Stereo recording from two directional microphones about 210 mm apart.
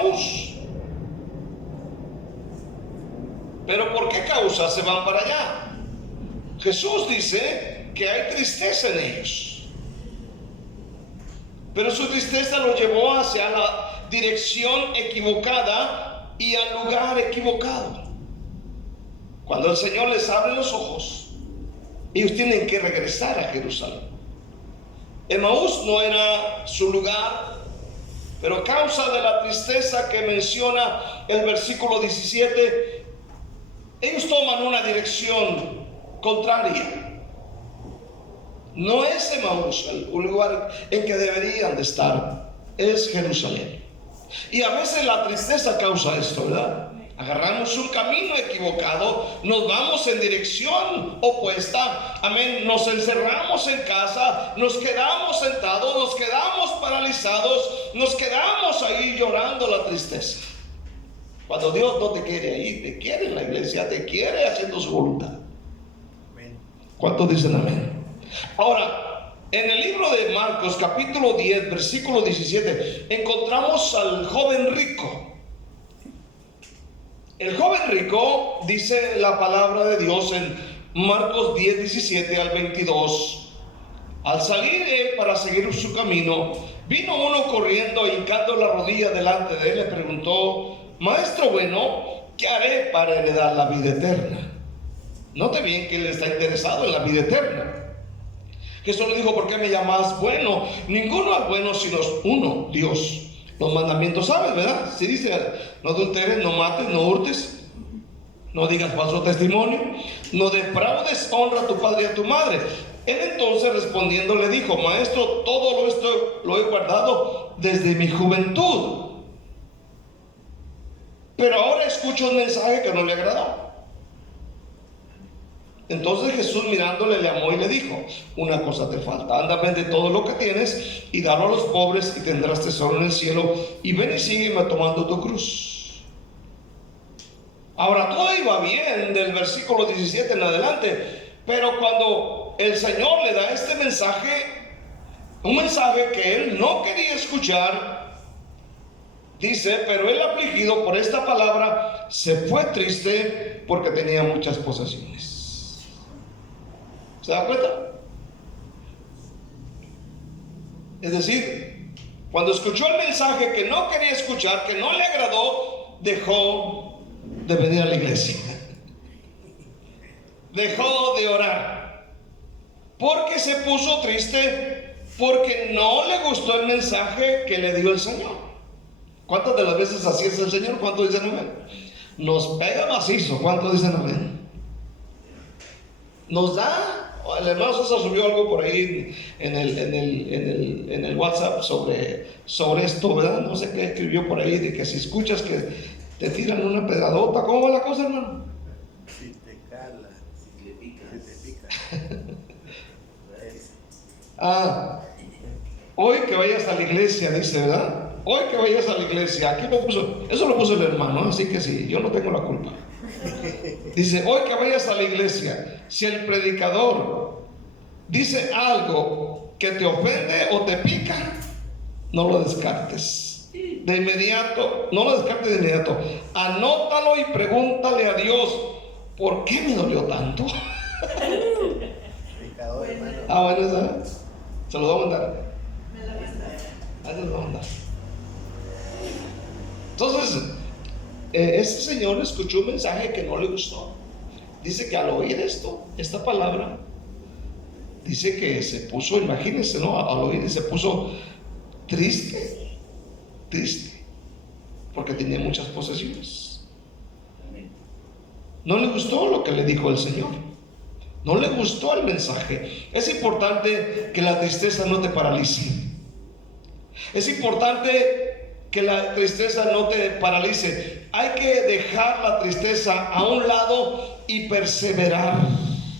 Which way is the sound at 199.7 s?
10° right (ahead or behind).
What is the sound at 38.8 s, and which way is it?
A man's voice, 30° left (ahead or behind).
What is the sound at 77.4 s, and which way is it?
A man's voice, 30° left (ahead or behind).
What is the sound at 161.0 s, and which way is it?
A man's voice, 30° left (ahead or behind).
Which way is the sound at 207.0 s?
30° left (ahead or behind).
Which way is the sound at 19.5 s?
30° left (ahead or behind).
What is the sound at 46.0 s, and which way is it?
A man's voice, 30° left (ahead or behind).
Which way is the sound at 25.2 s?
30° left (ahead or behind).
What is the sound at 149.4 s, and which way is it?
A man's voice, 30° left (ahead or behind).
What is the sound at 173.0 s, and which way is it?
A man's voice, 30° left (ahead or behind).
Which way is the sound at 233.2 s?
30° left (ahead or behind).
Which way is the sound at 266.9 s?
30° left (ahead or behind).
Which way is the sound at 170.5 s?
30° left (ahead or behind).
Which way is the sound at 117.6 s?
30° left (ahead or behind).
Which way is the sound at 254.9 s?
30° left (ahead or behind).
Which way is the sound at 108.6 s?
30° left (ahead or behind).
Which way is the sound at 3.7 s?
30° left (ahead or behind).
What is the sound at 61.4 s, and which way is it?
A man's voice, 30° left (ahead or behind).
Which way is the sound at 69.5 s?
30° left (ahead or behind).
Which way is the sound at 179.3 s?
30° left (ahead or behind).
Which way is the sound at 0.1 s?
30° left (ahead or behind).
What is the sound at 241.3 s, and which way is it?
A man's voice, 30° left (ahead or behind).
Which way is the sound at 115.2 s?
30° left (ahead or behind).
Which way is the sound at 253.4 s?
30° left (ahead or behind).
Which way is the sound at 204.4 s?
30° left (ahead or behind).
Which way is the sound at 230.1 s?
30° left (ahead or behind).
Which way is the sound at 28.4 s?
30° left (ahead or behind).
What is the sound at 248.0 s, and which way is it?
A man's voice, 30° left (ahead or behind).